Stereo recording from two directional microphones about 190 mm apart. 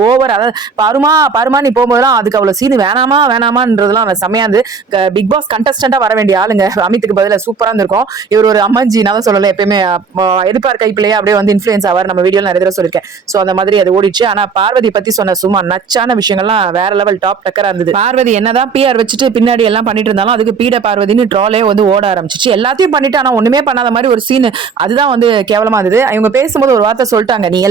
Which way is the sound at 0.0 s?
25° right (ahead or behind).